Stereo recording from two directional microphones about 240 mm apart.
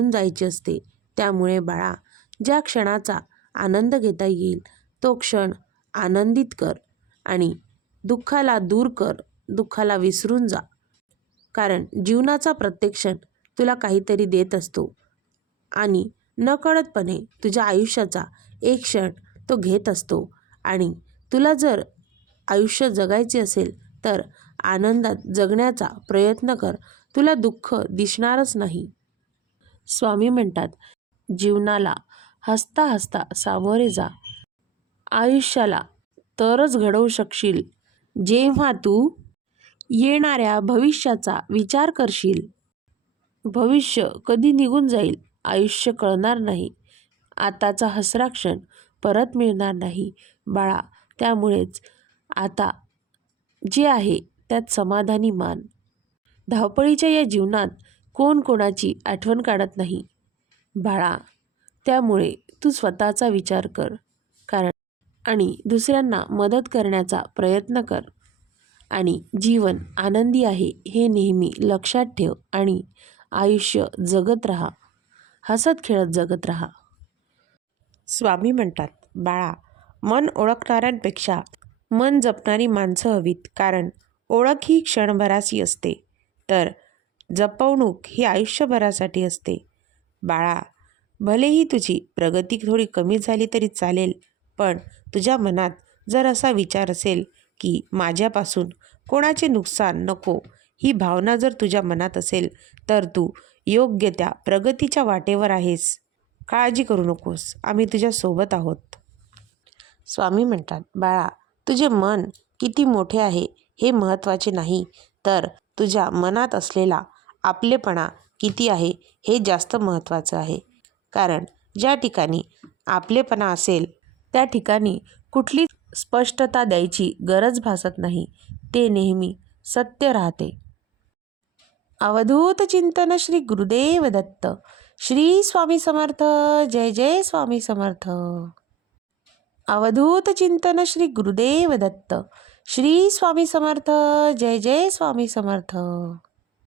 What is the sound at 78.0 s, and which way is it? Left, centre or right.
A woman's voice, right.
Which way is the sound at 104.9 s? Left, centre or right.
Right.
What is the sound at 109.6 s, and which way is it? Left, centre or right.
A woman's voice, right.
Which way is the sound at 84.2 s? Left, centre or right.
Right.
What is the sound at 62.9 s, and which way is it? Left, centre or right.
A woman's voice, right.